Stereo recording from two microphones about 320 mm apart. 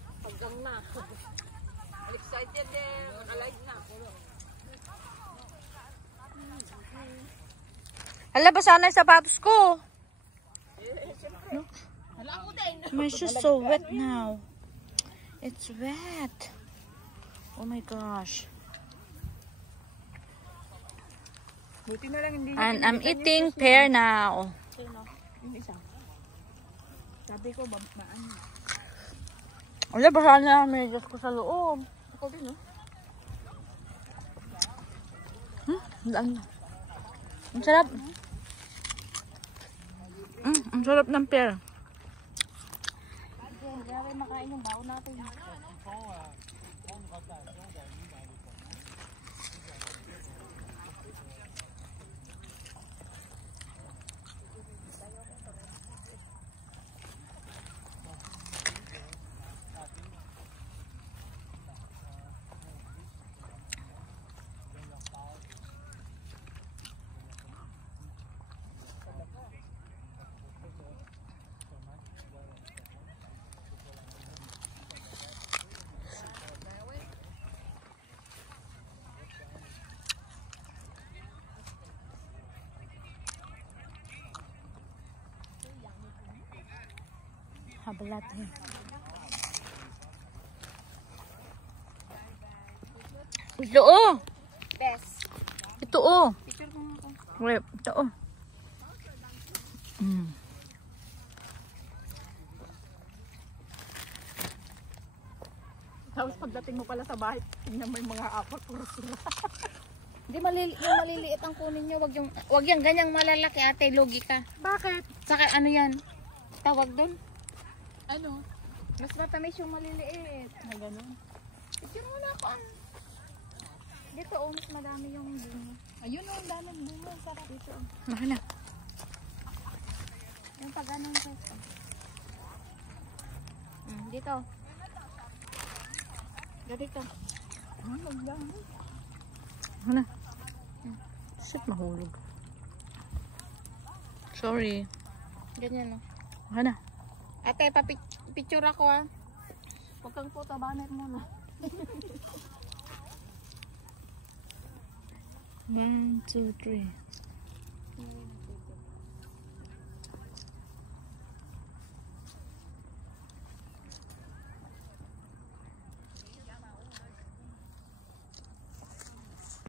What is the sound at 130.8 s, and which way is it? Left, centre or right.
Speech, centre.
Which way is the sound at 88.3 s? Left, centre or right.
Centre.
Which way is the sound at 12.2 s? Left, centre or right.
Centre.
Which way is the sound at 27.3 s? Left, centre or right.
Left.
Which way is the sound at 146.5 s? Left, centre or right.
Centre.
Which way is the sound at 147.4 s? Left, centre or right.
Right.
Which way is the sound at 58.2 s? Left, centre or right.
Centre.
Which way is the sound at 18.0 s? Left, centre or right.
Centre.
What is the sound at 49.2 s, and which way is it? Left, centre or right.
Clip-clop, centre.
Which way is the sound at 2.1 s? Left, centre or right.
Centre.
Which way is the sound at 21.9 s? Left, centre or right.
Left.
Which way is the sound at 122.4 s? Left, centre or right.
Left.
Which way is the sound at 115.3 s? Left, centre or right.
Left.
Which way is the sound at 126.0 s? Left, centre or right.
Left.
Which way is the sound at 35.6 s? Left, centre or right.
Centre.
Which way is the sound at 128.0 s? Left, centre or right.
Centre.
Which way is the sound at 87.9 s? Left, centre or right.
Centre.